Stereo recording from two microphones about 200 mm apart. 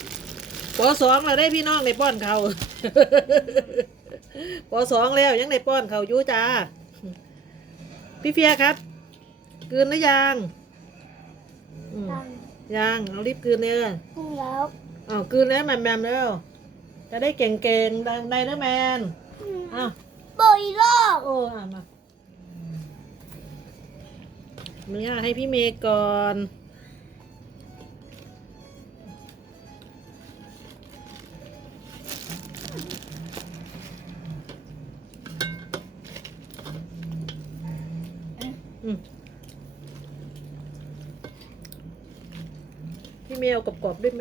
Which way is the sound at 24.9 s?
25° left (ahead or behind).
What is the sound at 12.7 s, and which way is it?
Speech, 20° left (ahead or behind).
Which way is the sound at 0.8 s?
25° left (ahead or behind).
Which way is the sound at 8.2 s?
20° left (ahead or behind).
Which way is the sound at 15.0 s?
20° left (ahead or behind).